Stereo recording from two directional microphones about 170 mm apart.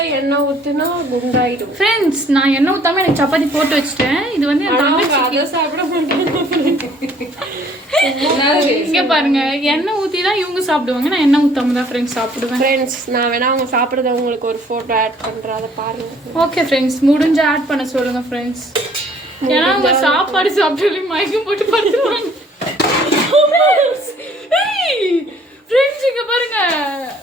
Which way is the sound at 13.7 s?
55° right (ahead or behind).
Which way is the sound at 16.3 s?
Centre (ahead or behind).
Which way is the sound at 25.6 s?
Centre (ahead or behind).